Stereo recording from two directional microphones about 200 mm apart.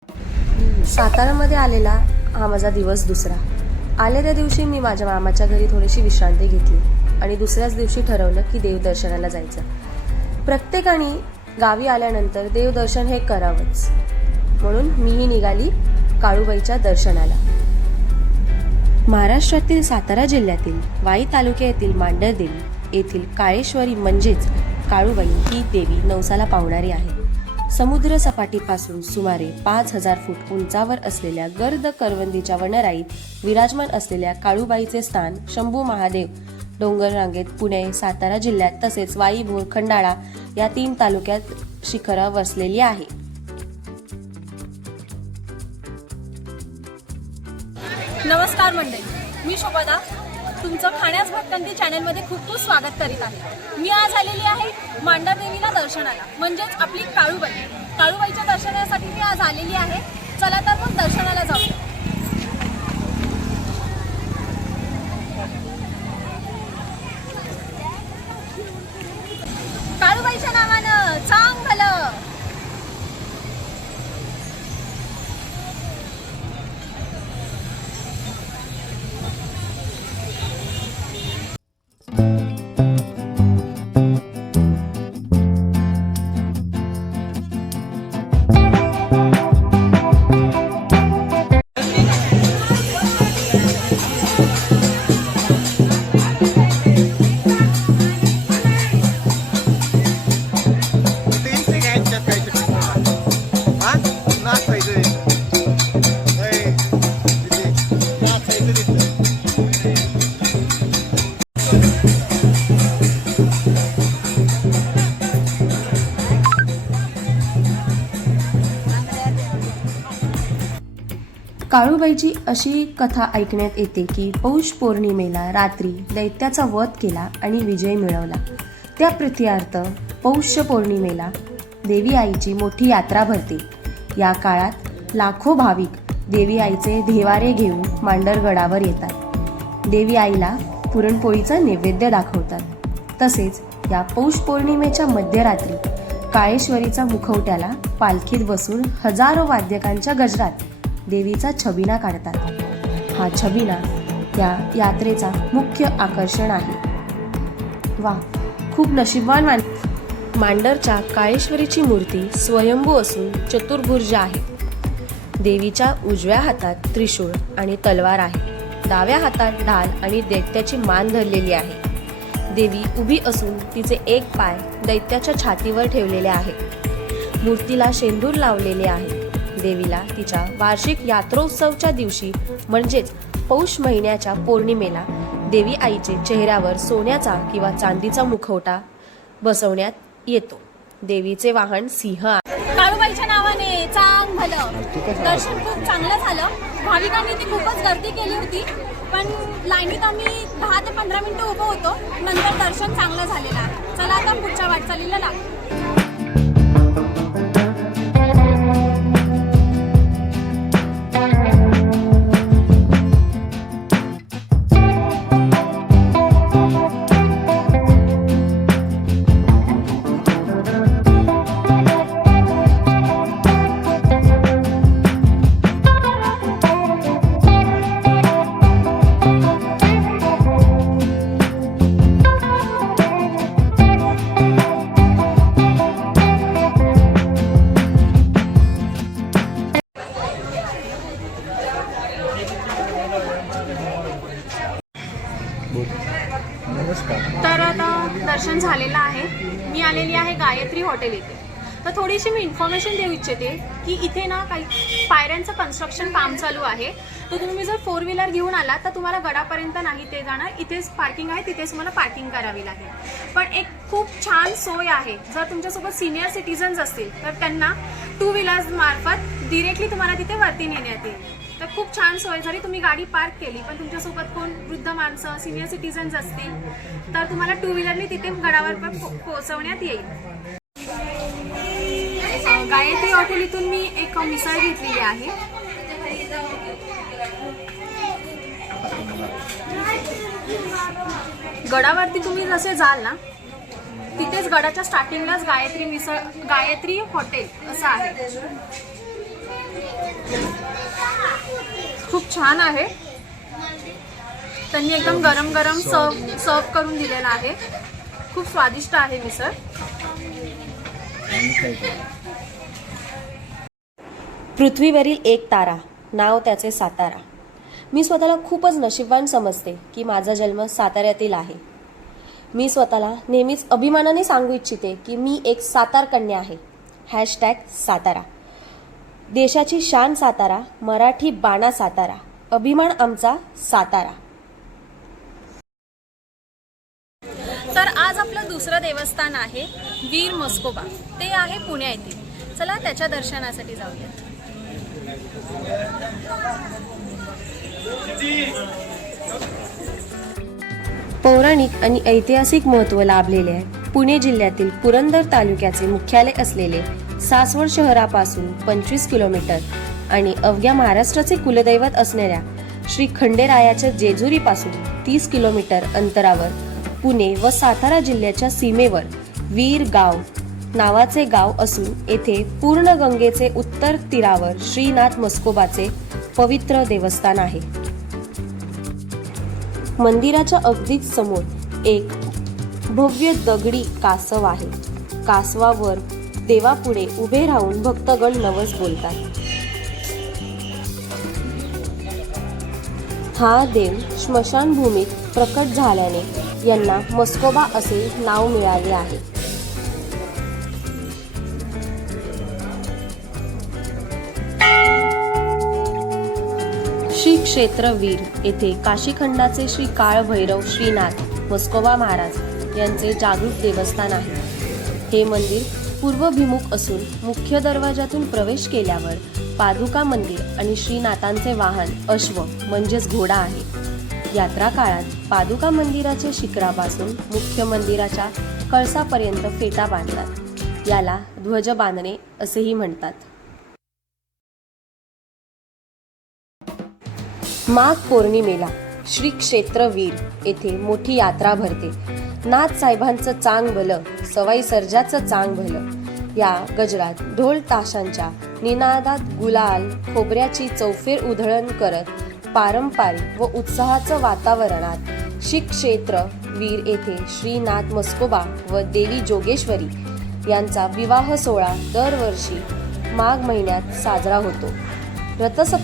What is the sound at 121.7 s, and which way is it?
A woman's voice, 20° right (ahead or behind).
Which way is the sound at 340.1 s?
5° left (ahead or behind).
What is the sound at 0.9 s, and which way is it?
A woman's voice, 15° right (ahead or behind).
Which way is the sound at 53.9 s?
25° left (ahead or behind).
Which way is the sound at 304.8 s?
15° left (ahead or behind).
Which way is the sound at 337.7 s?
Centre (ahead or behind).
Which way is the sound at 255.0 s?
5° left (ahead or behind).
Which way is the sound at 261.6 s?
10° left (ahead or behind).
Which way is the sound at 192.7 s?
30° left (ahead or behind).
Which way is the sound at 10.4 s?
15° right (ahead or behind).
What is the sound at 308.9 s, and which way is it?
A woman's voice, 10° left (ahead or behind).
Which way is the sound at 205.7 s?
Centre (ahead or behind).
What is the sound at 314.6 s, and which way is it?
A woman's voice, 30° right (ahead or behind).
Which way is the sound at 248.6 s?
5° left (ahead or behind).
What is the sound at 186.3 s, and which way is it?
A woman's voice, 35° right (ahead or behind).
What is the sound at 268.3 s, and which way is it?
A woman's voice, 10° left (ahead or behind).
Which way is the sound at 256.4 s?
5° left (ahead or behind).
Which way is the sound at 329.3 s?
25° right (ahead or behind).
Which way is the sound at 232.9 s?
Centre (ahead or behind).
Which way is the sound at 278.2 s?
5° left (ahead or behind).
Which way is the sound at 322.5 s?
25° right (ahead or behind).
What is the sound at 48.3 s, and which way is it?
Speech, 25° left (ahead or behind).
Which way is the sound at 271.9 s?
10° left (ahead or behind).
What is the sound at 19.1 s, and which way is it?
A woman's voice, 35° right (ahead or behind).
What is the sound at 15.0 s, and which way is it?
A woman's voice, 15° right (ahead or behind).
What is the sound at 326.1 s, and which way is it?
A woman's voice, 25° right (ahead or behind).